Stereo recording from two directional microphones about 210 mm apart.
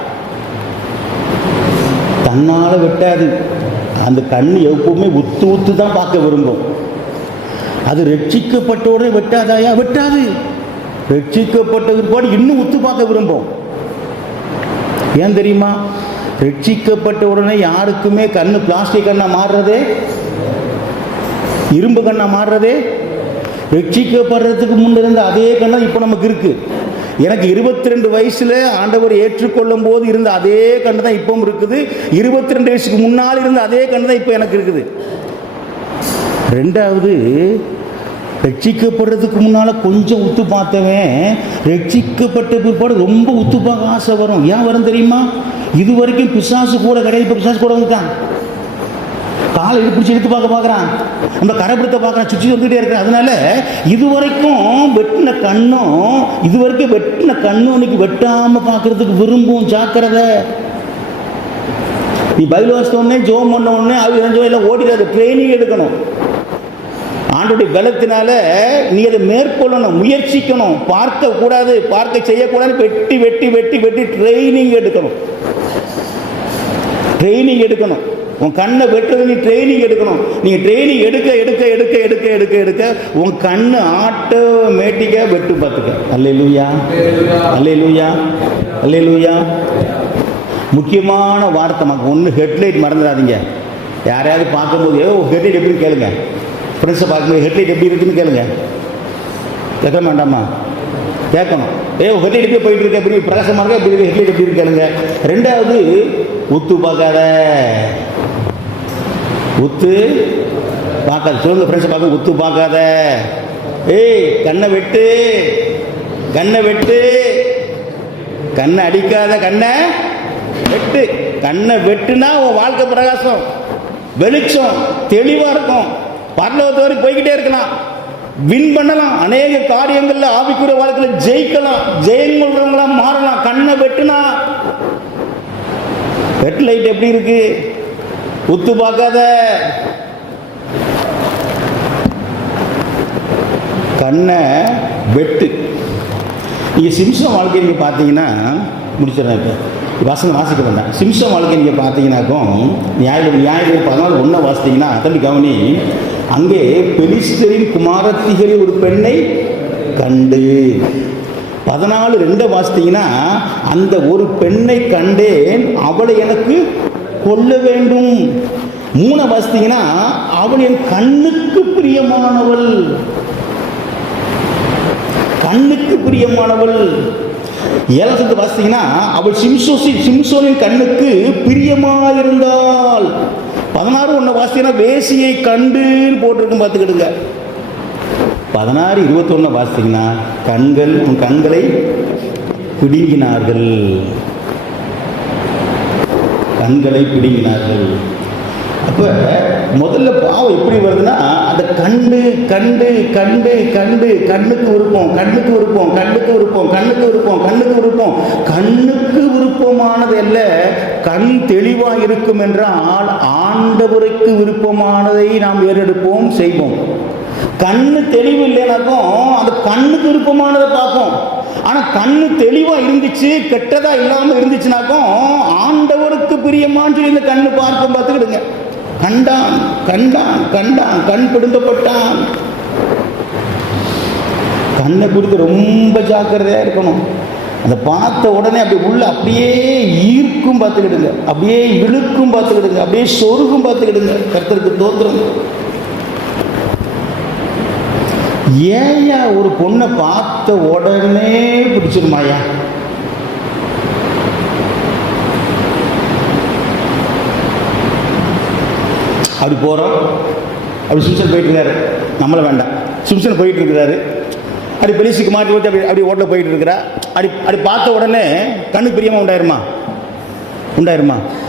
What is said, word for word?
தன்னால் வெட்டாது. அந்த கண் எப்பவுமே உத்து உத்து தான் பார்க்க விரும்பும். அது ரட்சிக்கப்பட்ட உடனே வெட்டாதாயா? வெட்டாது. ரட்சிக்கப்பட்டது பாடு இன்னும் உத்து பார்க்க விரும்பும். ஏன் தெரியுமா? ரட்சிக்கப்பட்ட உடனே யாருக்குமே கண்ணு பிளாஸ்டிக் கண்ணா மாறுறதே, இரும்பு கண்ணா மாறுறதே. ரட்சிக்கப்படுறதுக்கு முன்ன இருந்த அதே கண்ணா இப்போ நமக்கு இருக்கு. எனக்கு இருபத்தி ரெண்டு வயசுல ஆண்டவர் ஏற்றுக்கொள்ளும் போது இருந்த அதே கண்ணு தான் இப்பவும் இருக்குது. இருபத்தி ரெண்டு வயசுக்கு முன்னால் இருந்த அதே கண்ணு தான் இப்போ எனக்கு இருக்குது. ரெண்டாவது, ரட்சிக்கப்படுறதுக்கு முன்னால் கொஞ்சம் உத்து பார்த்தவன் ரட்சிக்கப்பட்ட பிற்பாடு ரொம்ப உத்து பார்க்க ஆசை வரும். ஏன் வரும் தெரியுமா? இது வரைக்கும் பிசாசு கூட கிடையாது, இப்போ பிசாசு கூட வந்துட்டான். காலை இது பிடிச்சி எடுத்து பார்க்க பார்க்குறான், நம்ம கரைப்பிடித்த பார்க்குறான், சுற்றி வந்துகிட்டே இருக்கிறான். அதனால இது வரைக்கும் வெட்டின கண்ணும் இது வரைக்கும் வெட்டின கண்ணும் இன்னைக்கு வெட்டாமல் பார்க்கறதுக்கு விரும்பும். ஜாக்கிரதை. நீ பைபிள் வாசித்தோடனே ஜோம் பண்ண உடனே அது ரெண்டு எல்லாம் ஓடிடாது. ட்ரைனிங் எடுக்கணும். ஆண்டோடைய பலத்தினால நீ அதை மேற்கொள்ளணும், முயற்சிக்கணும். பார்க்க கூடாது, பார்க்க செய்யக்கூடாது. வெட்டி வெட்டி வெட்டி வெட்டி ட்ரைனிங் எடுக்கணும். ட்ரைனிங் எடுக்கணும். உன் கண்ணை வெட்டுறது நீ ட்ரைனிங் எடுக்கணும். நீங்கள் ட்ரைனிங் எடுக்க எடுக்க எடுக்க எடுக்க எடுக்க எடுக்க உன் கண்ணு ஆட்டோமேட்டிக்காக வெட்டு பார்த்துக்க. அல்லேலூயா, அல்லேலூயா, அல்லேலூயா. முக்கியமான வார்த்தை நமக்கு ஒன்று, ஹெட்லைட் மறந்துடாதீங்க. யாரையாவது பார்க்கும்போது ஏ ஹெட்லைட் எப்படின்னு கேளுங்க. ஃப்ரெண்ட்ஸை பார்க்கும்போது ஹெட்லைட் எப்படி இருக்குன்னு கேளுங்க. கேட்க வேண்டாமா? கேட்கணும். ஏ ஹெட்லைட் எப்படி போயிட்டு இருக்கு, எப்படி பிரகாசமாக இருக்கா, எப்படி இருக்கு, ஹெட்லைட் எப்படி இருக்கு கேளுங்க. ரெண்டாவது, உத்து பார்க்காத. உத்து பார்க்காத. சொல்லுங்க ஃப்ரெண்ட்ஸை பார்க்க, உத்து பார்க்காத. ஏய் கண்ணை வெட்டு, கண்ணை வெட்டு, கண்ணை அடிக்காத, கண்ணை வெட்டு. கண்ணை வெட்டுனா உன் வாழ்க்கை பிரகாசம், வெளிச்சம், தெளிவாக இருக்கும். பரலோகத்து வரைக்கும் போய்கிட்டே இருக்கலாம், வின் பண்ணலாம், அநேக காரியங்கள்ல ஆவிக்குரிய வாழ்க்கையில் ஜெயிக்கலாம், ஜெயங்கொள்றவங்களா மாறலாம். கண்ணை வெட்டுனா. ஹெட் லைட் எப்படி இருக்கு? உத்து பார்க்காத. கண்ணை வெட்டு. நீங்கள் சிம்சன் வாழ்க்கை நீங்கள் பார்த்தீங்கன்னா முடிச்சிடறேன். இப்போ வாசனை வாசிக்க வேண்டாம். சிம்சன் வாழ்க்கை நீங்கள் பார்த்தீங்கன்னாக்கும் நியாய நியாயம் பதினாலு ஒன்றை வாசித்தீங்கன்னா தம்பி கவனி, அங்கே பெலிஸ்தரின் குமாரத்திகளில் ஒரு பெண்ணை கண்டு. பதினாலு ரெண்டை வாசித்தீங்கன்னா அந்த ஒரு பெண்ணை கண்டேன், அவளை எனக்கு கொல்ல வேண்டும். மூணை வாசித்தீங்கன்னா அவள் என் கண்ணுக்கு பிரியமானவள், கண்ணுக்கு பிரியமானவள். ஏழாவது வாசித்தீங்கன்னா அவள் சிம்சோசி சிம்சோனின் கண்ணுக்கு பிரியமாயிருந்தாள். பதினாறு ஒன்றை வாசித்தீங்கன்னா வேசியை கண்டுன்னு போட்டிருக்கும், பார்த்துக்கிடுங்க. பதினாறு இருபத்தி ஒன்றை வாசித்தீங்கன்னா கண்கள் உன் கண்களை பிடுங்கினார்கள், கண்களை பிடுங்கினார்கள். அப்போ முதல்ல பாவம் எப்படி வருதுன்னா அந்த கண்டு கண்டு கண்டு கண்டு கண்ணுக்கு விருப்பம், கண்ணுக்கு விருப்பம், கண்ணுக்கு விருப்பம், கண்ணுக்கு விருப்பம், கண்ணுக்கு விருப்பம். கண்ணுக்கு விருப்பமானது அல்ல. கண் தெளிவாக இருக்கும் என்றால் ஆண்டவருக்கு விருப்பமானதை நாம் ஏறெடுப்போம், செய்வோம். கண்ணு தெளிவு இல்லைனாக்கும் அந்த கண்ணுக்கு விருப்பமானதை பார்ப்போம். ஆனால் கண்ணு தெளிவாக இருந்துச்சு, கெட்டதாக இல்லாமல் இருந்துச்சுனாக்கும் ஆண்டவருக்கு பிரியமான்னு சொல்லி இந்த கண்ணு பார்க்க பார்த்துக்கிடுங்க. கண்டான் கண்டான் கண்டான் கண் பிடுங்கப்பட்டான். கண்ணை குறித்து ரொம்ப ஜாக்கிரதையாக இருக்கணும். அதை பார்த்த உடனே அப்படி உள்ள அப்படியே ஈர்க்கும் பார்த்துக்கிடுங்க, அப்படியே இழுக்கும் பார்த்துக்கிடுங்க, அப்படியே சொருகும் பார்த்துக்கிடுங்க. கர்த்தருக்கு தோத்திரம். ஏயா ஒரு பொண்ணை பார்த்த உடனே பிடிச்சிருமாயா? அப்படி போகிறோம், அப்படி சிம்சன் போயிட்டு இருக்காரு, நம்மளை வேண்டாம், சிம்சன் போயிட்டு இருக்கிறாரு. அப்படி பெலிஸ்க்கு மாற்றி வச்சு அப்படி அப்படி ஓட்டில் போயிட்டு இருக்கிறா. அப்படி அப்படி பார்த்த உடனே கண்ணுக்கு பிரியமாக உண்டாயிருமா? உண்டாயிருமா?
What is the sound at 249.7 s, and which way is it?
A man's voice, 35° right (ahead or behind).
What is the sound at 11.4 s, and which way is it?
A man's voice, 40° right (ahead or behind).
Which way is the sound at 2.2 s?
35° right (ahead or behind).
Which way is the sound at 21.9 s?
40° right (ahead or behind).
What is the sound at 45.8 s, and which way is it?
A man's voice, 35° right (ahead or behind).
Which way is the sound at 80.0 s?
35° right (ahead or behind).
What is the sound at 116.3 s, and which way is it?
A man's voice, 35° right (ahead or behind).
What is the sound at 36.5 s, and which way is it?
A man's voice, 45° right (ahead or behind).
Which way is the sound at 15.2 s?
45° right (ahead or behind).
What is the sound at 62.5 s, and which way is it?
A man's voice, 35° right (ahead or behind).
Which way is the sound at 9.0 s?
40° right (ahead or behind).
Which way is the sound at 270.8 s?
40° right (ahead or behind).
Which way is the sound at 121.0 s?
40° right (ahead or behind).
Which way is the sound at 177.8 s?
35° right (ahead or behind).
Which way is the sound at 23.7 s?
40° right (ahead or behind).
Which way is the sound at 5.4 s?
30° right (ahead or behind).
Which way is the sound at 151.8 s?
35° right (ahead or behind).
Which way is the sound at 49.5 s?
30° right (ahead or behind).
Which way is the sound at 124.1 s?
40° right (ahead or behind).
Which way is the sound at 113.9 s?
35° right (ahead or behind).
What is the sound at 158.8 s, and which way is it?
A man's voice, 35° right (ahead or behind).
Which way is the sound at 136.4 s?
40° right (ahead or behind).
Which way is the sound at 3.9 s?
35° right (ahead or behind).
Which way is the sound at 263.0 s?
40° right (ahead or behind).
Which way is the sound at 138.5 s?
35° right (ahead or behind).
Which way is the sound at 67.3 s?
35° right (ahead or behind).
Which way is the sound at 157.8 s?
35° right (ahead or behind).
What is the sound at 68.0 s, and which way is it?
A man's voice, 40° right (ahead or behind).